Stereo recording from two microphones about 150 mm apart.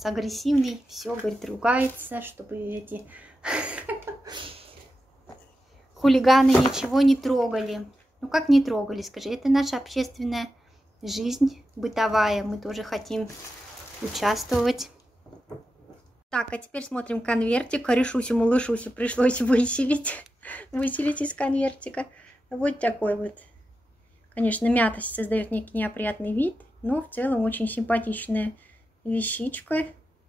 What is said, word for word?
агрессивный, все, говорит, ругается, чтобы эти хулиганы ничего не трогали. Ну как не трогали, скажи, это наша общественная жизнь бытовая, мы тоже хотим участвовать. Так, а теперь смотрим конвертик. Корешусю, малышусю пришлось выселить, выселить из конвертика. Вот такой вот. Конечно, мятость создает некий неопрятный вид, но в целом очень симпатичная вещичка.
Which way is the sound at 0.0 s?
Centre (ahead or behind).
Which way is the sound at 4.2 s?
35° right (ahead or behind).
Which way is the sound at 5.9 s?
Centre (ahead or behind).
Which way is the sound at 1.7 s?
10° right (ahead or behind).